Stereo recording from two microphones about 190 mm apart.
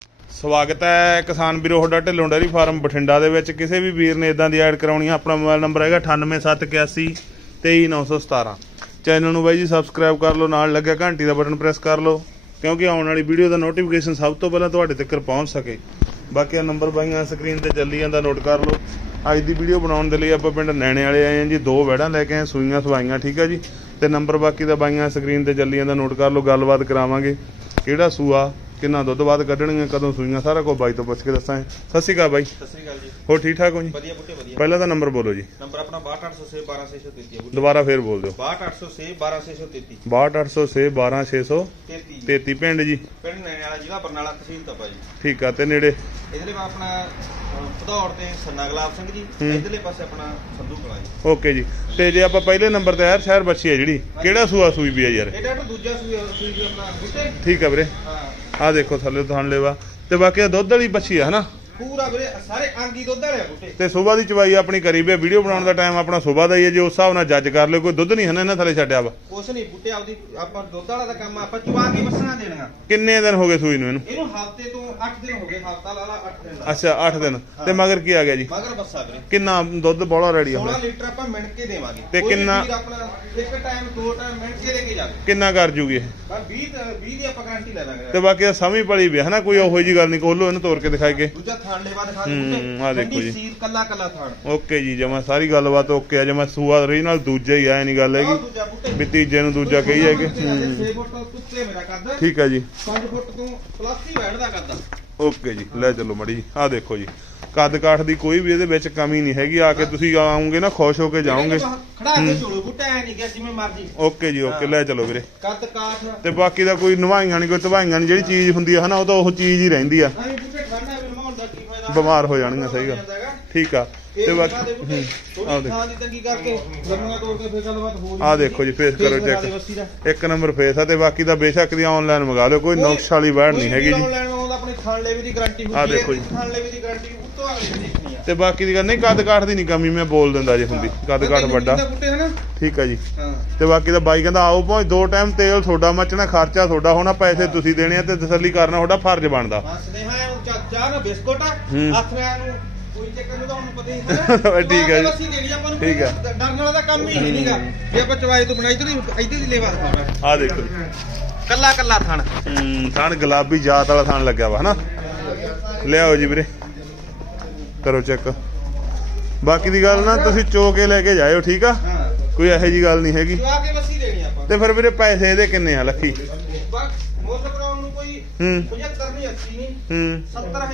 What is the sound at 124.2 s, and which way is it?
A man's voice, 15° right (ahead or behind).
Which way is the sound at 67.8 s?
10° right (ahead or behind).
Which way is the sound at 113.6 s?
10° right (ahead or behind).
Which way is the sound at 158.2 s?
65° right (ahead or behind).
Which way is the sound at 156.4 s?
30° right (ahead or behind).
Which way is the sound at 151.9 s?
30° right (ahead or behind).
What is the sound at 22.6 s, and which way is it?
Speech, 10° right (ahead or behind).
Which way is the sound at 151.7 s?
15° right (ahead or behind).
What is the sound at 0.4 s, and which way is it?
A man's voice, centre (ahead or behind).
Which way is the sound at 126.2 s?
35° right (ahead or behind).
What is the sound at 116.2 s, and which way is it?
A man's voice, 10° right (ahead or behind).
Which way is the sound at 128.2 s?
10° right (ahead or behind).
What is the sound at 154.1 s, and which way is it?
Speech, 15° right (ahead or behind).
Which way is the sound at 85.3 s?
10° right (ahead or behind).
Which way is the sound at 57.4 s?
10° right (ahead or behind).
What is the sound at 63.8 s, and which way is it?
A man's voice, 15° right (ahead or behind).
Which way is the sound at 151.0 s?
35° right (ahead or behind).